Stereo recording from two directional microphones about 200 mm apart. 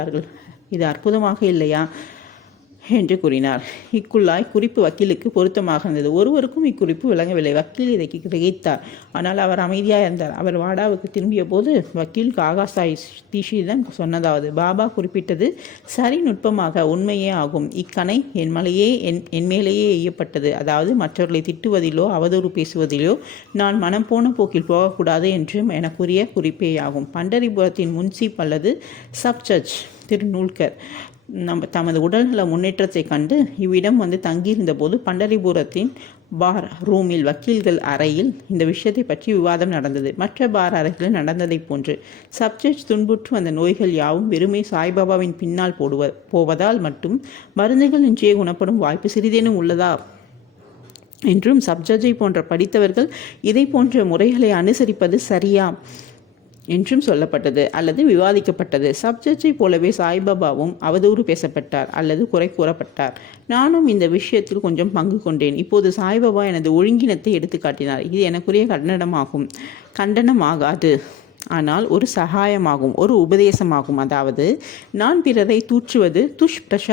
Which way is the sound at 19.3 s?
50° left (ahead or behind).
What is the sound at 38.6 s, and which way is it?
Speech, 45° left (ahead or behind).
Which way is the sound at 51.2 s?
50° left (ahead or behind).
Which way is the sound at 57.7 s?
45° left (ahead or behind).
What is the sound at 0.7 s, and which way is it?
Speech, 50° left (ahead or behind).